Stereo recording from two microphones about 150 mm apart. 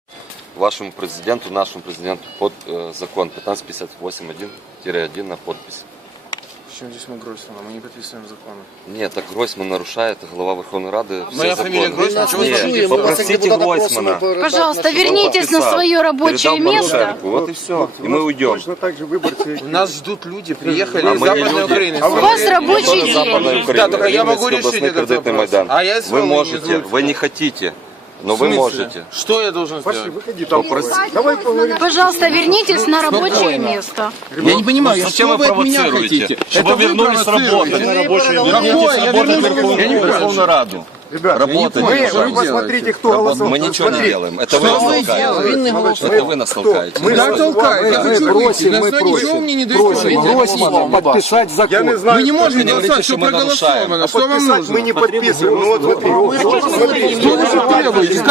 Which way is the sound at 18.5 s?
10° left (ahead or behind).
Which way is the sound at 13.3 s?
80° left.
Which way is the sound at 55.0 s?
30° left (ahead or behind).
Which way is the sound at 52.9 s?
45° right (ahead or behind).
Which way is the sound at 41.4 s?
25° right (ahead or behind).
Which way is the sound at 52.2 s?
30° right (ahead or behind).